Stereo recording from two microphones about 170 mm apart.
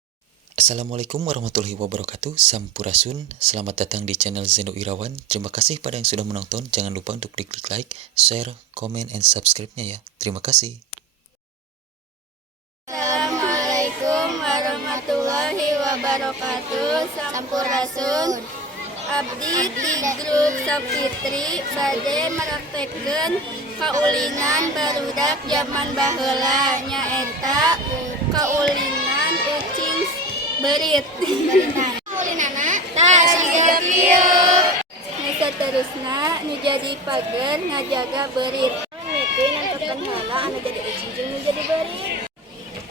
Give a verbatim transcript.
Assalamualaikum warahmatullahi wabarakatuh. Sampurasun. Selamat datang di channel Zendo Irawan. Terima kasih pada yang sudah menonton. Jangan lupa untuk klik like, share, comment, and subscribe-nya ya. Terima kasih. Assalamualaikum warahmatullahi wabarakatuh. Sampurasun. Abdi di grup Sapfitri bade meraktekkeun kaulinan barudak zaman baheula nyaeta kaulinan ucing berit. Kaulinana tah siga kieu. Nu saterusna nu jadi pager ngajaga berit. Mimiti nempekeun heula anu jadi ucing jeung nu jadi berit.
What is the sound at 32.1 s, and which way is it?
Child singing, 50° right (ahead or behind).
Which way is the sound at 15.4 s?
Centre (ahead or behind).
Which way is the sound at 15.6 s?
20° right (ahead or behind).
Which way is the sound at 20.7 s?
5° left (ahead or behind).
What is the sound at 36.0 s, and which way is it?
Speech, 25° right (ahead or behind).